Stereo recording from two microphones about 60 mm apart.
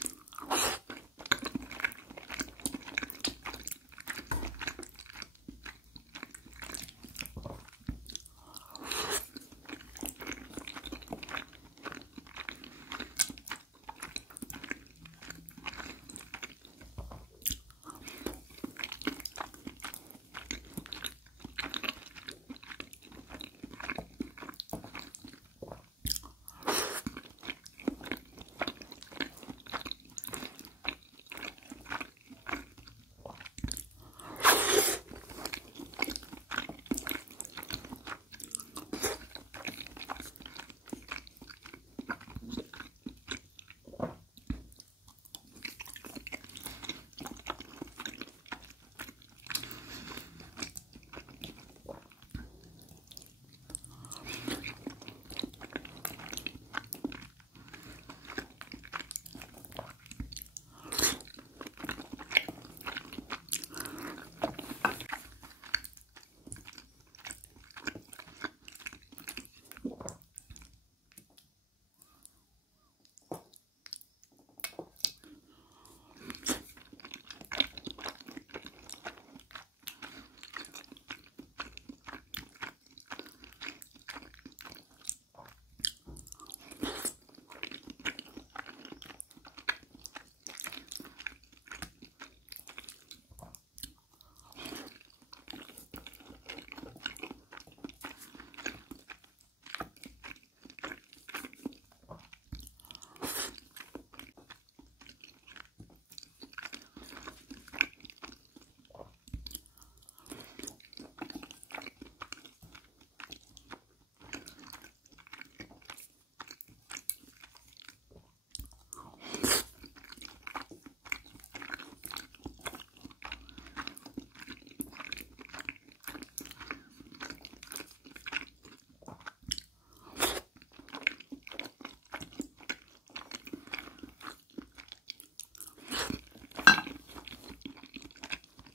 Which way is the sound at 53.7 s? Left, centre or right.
Right.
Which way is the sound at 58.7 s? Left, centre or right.
Right.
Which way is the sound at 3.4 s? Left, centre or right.
Right.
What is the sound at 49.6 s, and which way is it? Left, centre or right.
Biting, right.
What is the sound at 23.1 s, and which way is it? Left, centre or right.
Biting, right.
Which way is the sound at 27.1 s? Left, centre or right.
Right.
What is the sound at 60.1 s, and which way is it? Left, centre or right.
Chewing, right.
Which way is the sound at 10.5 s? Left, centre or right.
Right.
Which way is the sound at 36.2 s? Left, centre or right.
Right.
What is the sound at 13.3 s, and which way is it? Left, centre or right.
Chewing, right.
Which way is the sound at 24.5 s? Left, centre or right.
Right.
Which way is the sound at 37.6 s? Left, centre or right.
Right.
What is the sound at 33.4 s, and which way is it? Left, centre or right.
Chewing, right.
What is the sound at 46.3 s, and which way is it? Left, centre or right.
Biting, right.